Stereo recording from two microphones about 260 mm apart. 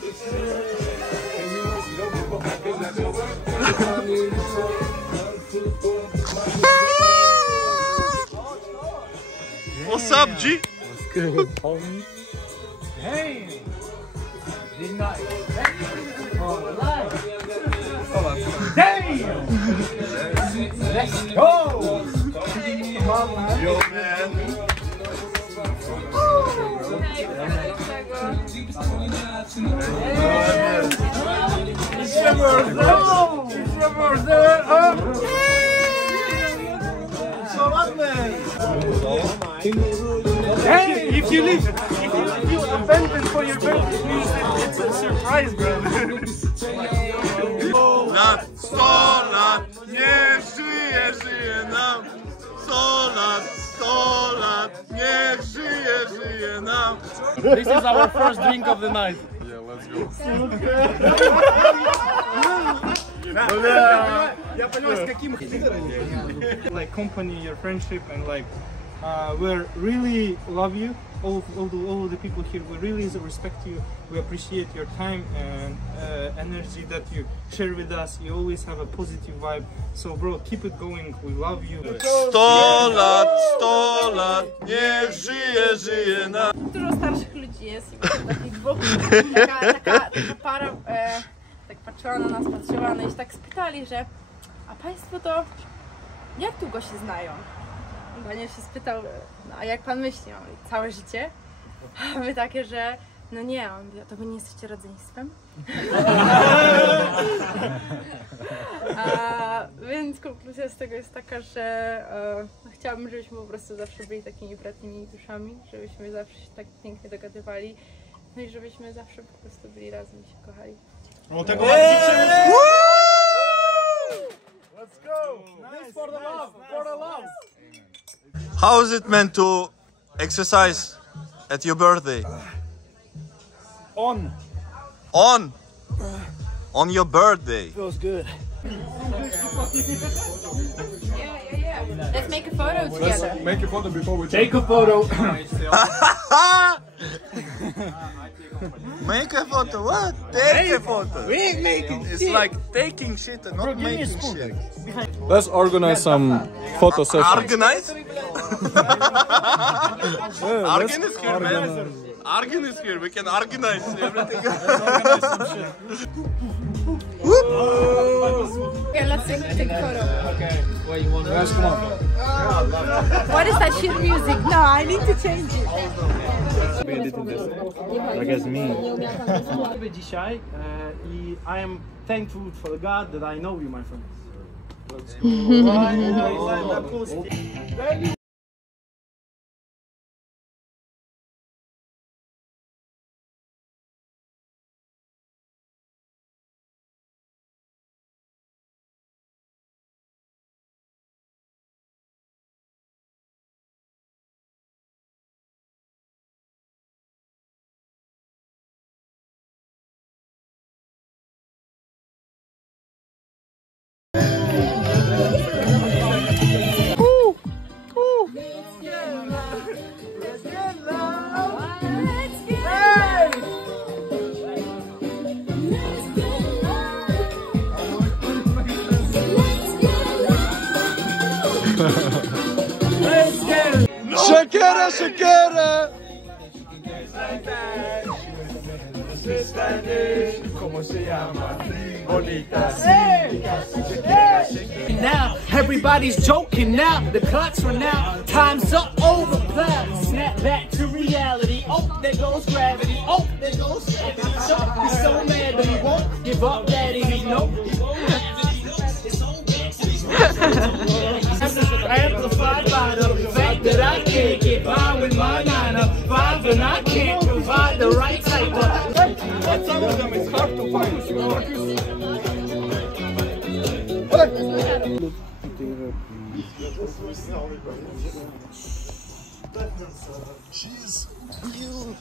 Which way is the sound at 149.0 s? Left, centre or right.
Centre.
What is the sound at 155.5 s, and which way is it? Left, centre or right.
Speech, centre.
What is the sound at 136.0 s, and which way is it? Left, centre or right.
Music, centre.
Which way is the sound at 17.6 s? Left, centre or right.
Centre.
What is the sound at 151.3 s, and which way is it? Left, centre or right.
A man's voice, right.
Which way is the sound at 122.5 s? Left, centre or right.
Centre.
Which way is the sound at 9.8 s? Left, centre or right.
Centre.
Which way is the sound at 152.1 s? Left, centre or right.
Centre.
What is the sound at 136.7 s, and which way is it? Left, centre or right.
A man's voice, centre.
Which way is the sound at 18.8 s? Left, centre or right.
Centre.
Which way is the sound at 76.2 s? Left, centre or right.
Centre.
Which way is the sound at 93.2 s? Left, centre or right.
Centre.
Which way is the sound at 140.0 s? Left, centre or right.
Centre.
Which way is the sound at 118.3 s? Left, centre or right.
Centre.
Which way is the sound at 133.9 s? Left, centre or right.
Centre.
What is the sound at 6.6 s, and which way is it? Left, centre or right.
Music, centre.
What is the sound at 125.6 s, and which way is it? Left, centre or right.
Speech, centre.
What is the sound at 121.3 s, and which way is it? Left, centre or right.
A man's voice, left.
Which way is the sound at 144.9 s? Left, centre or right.
Centre.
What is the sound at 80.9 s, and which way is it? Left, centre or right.
Speech, centre.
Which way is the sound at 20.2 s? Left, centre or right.
Centre.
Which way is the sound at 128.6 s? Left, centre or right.
Centre.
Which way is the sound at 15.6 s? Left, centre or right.
Centre.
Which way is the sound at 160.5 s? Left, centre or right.
Centre.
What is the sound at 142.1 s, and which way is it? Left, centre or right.
Speech, centre.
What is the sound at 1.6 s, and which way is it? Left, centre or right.
Music, centre.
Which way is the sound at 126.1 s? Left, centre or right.
Centre.